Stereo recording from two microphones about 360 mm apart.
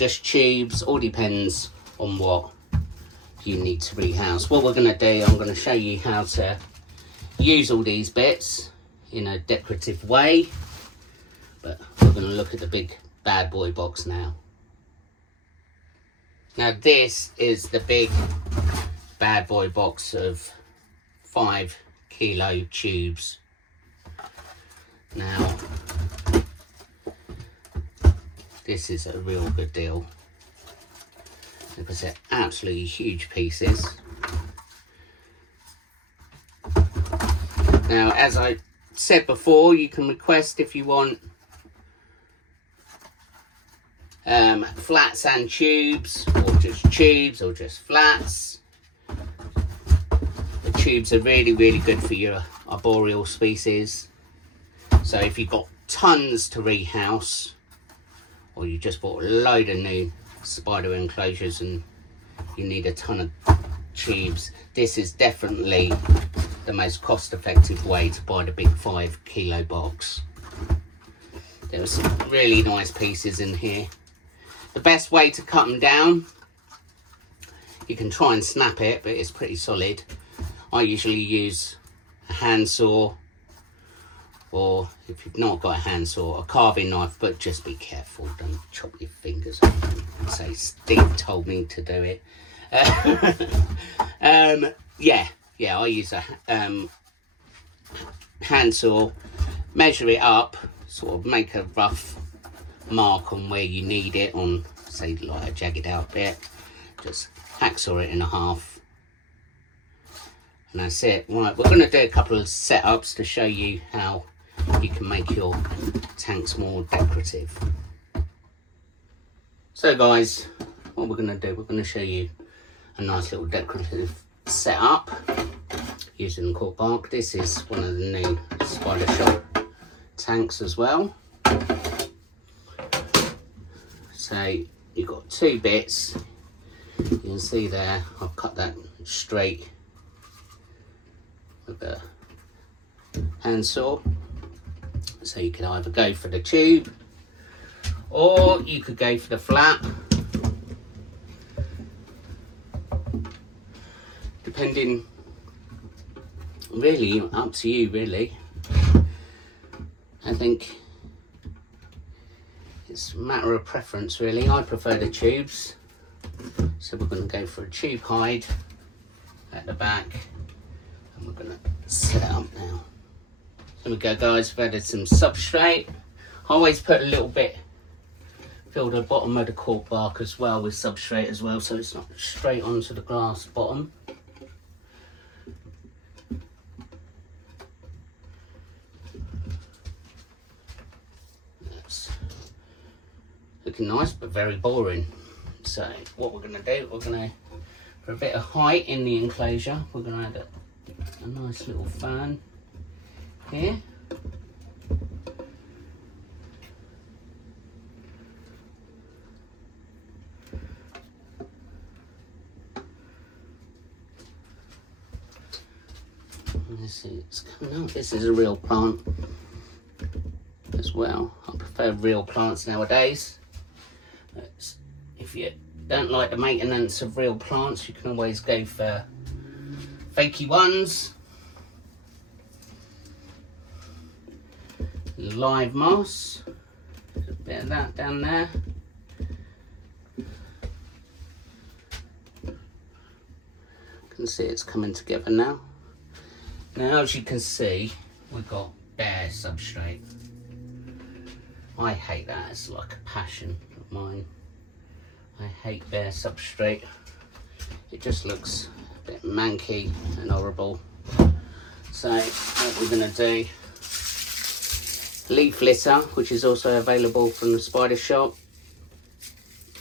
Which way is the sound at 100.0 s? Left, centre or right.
Centre.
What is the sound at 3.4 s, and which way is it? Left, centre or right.
Speech, left.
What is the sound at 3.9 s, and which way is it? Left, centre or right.
Speech, centre.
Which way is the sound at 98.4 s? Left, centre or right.
Left.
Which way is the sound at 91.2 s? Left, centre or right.
Left.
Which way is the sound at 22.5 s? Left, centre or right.
Centre.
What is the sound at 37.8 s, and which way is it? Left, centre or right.
Speech, left.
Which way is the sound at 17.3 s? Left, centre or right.
Left.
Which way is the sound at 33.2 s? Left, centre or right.
Left.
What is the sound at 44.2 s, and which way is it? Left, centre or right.
Speech, left.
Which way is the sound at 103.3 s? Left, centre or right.
Centre.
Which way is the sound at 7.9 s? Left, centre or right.
Centre.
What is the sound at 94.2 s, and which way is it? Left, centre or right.
Speech, left.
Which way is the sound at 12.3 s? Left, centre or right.
Centre.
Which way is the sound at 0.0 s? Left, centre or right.
Centre.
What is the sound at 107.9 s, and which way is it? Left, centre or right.
Speech, left.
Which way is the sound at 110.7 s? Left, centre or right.
Left.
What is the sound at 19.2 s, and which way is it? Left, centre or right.
Speech, left.